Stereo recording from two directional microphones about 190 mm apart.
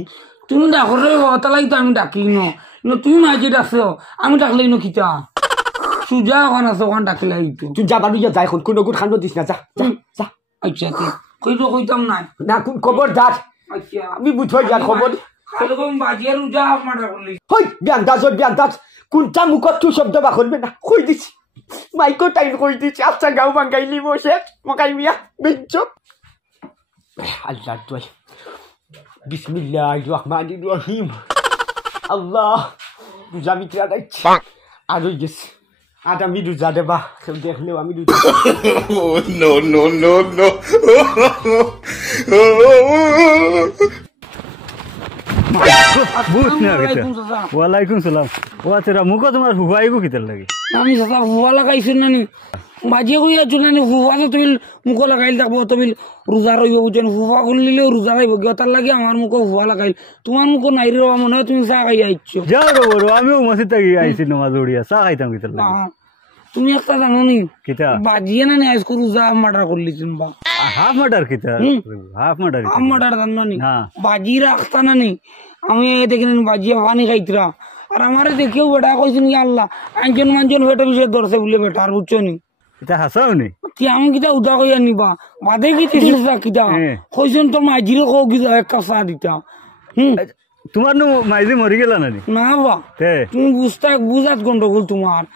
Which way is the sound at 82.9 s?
55° left (ahead or behind).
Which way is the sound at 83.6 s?
40° left (ahead or behind).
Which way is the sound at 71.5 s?
45° left (ahead or behind).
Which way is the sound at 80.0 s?
60° left (ahead or behind).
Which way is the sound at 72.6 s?
40° left (ahead or behind).